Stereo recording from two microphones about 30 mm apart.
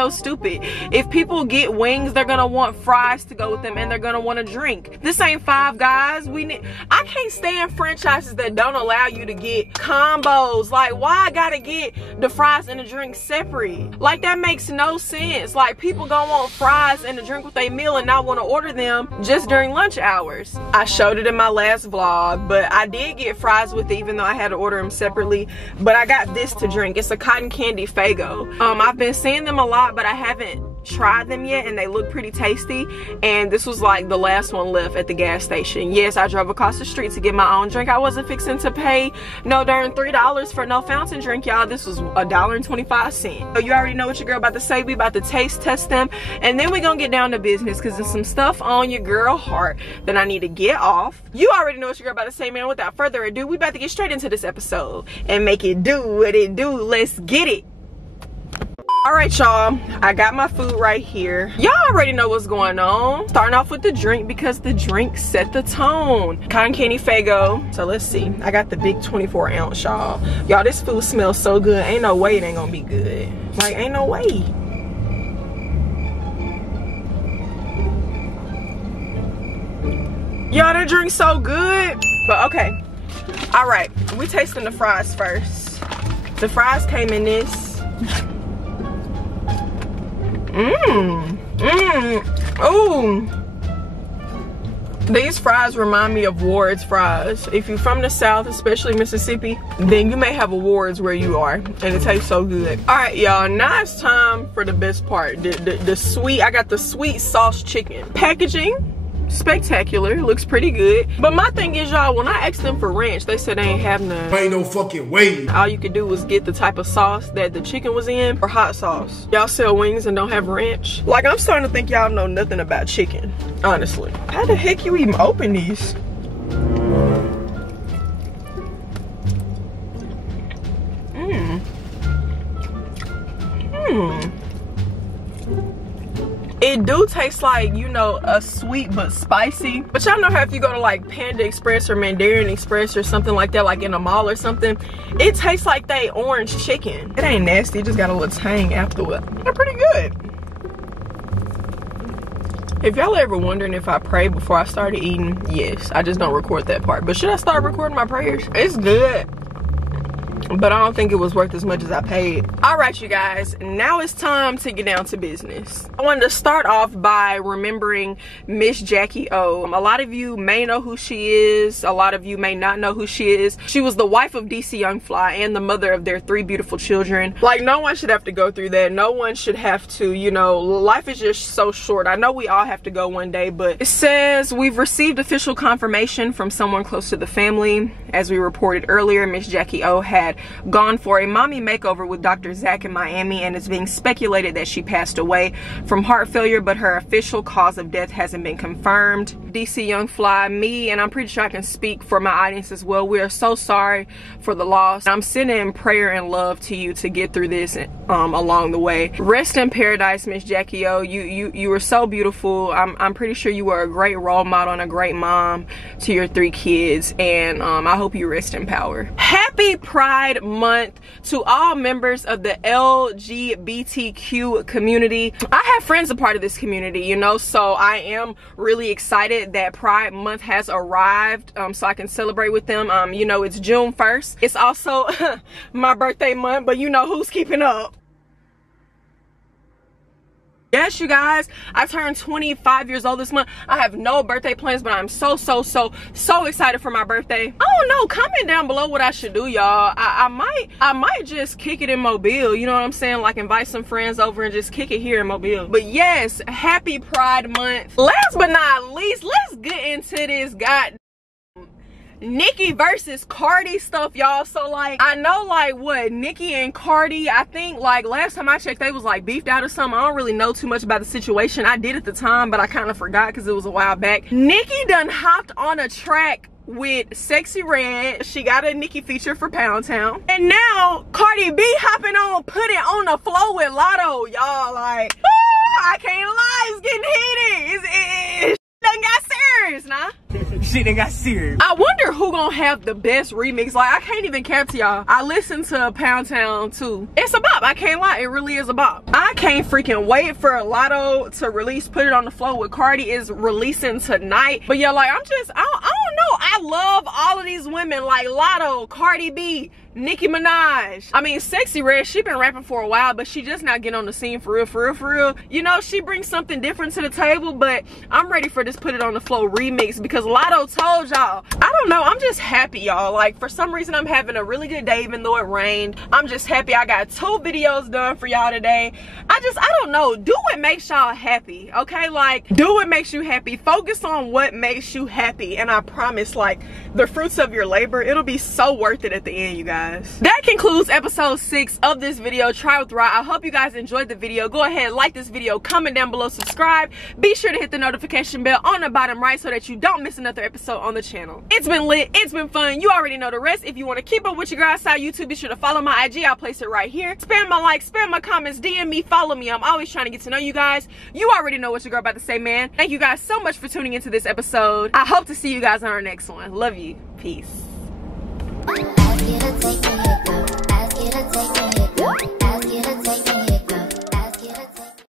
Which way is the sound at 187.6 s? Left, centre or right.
Centre.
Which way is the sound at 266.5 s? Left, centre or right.
Centre.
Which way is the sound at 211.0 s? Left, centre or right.
Centre.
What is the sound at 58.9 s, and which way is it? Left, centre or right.
Beep, centre.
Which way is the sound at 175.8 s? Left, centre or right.
Centre.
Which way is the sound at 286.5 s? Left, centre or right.
Centre.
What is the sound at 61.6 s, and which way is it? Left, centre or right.
Speech, centre.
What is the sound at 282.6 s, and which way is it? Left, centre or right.
Speech, centre.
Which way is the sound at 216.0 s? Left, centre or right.
Centre.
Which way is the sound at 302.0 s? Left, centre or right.
Centre.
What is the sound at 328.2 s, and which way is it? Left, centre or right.
Speech, left.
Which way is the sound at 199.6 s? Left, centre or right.
Centre.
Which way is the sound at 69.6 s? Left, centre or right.
Centre.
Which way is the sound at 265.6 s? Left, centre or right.
Centre.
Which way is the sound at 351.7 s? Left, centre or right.
Centre.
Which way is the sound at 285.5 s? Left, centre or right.
Centre.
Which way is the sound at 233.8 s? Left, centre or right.
Centre.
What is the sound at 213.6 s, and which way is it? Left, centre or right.
A woman's voice, centre.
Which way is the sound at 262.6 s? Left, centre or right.
Centre.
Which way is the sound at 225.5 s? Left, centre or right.
Centre.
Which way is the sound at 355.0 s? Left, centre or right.
Centre.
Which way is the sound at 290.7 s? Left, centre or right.
Centre.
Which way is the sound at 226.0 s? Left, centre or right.
Centre.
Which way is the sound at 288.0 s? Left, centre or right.
Centre.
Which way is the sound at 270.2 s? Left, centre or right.
Left.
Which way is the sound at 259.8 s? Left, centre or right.
Centre.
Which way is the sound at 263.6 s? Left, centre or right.
Centre.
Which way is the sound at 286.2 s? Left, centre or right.
Centre.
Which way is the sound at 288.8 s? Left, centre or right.
Centre.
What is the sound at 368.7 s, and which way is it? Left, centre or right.
Music, centre.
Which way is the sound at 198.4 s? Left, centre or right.
Centre.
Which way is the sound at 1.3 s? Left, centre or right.
Centre.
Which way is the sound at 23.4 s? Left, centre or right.
Centre.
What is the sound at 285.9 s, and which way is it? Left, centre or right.
Speech, centre.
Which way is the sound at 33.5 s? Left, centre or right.
Centre.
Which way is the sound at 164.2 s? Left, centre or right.
Centre.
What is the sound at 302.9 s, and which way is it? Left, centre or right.
Speech, centre.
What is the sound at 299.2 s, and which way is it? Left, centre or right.
Speech, centre.